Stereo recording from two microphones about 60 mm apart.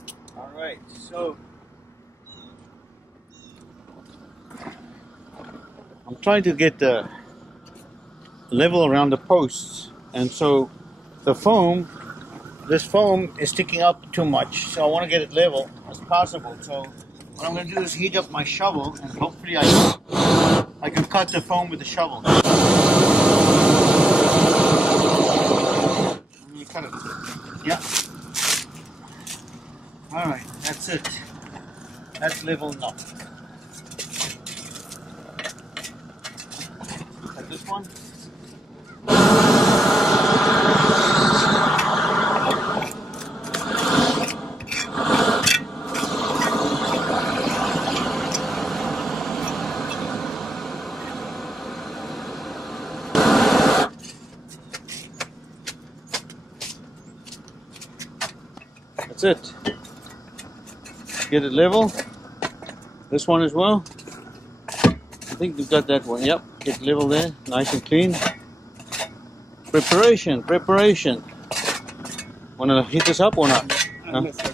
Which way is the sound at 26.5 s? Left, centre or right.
Right.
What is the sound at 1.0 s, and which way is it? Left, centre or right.
Speech, right.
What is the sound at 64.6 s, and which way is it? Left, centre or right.
Chopping, centre.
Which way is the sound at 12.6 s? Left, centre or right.
Right.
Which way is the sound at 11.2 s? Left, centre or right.
Right.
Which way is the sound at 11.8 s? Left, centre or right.
Right.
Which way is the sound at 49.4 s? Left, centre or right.
Centre.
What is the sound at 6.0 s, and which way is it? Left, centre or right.
A man's voice, right.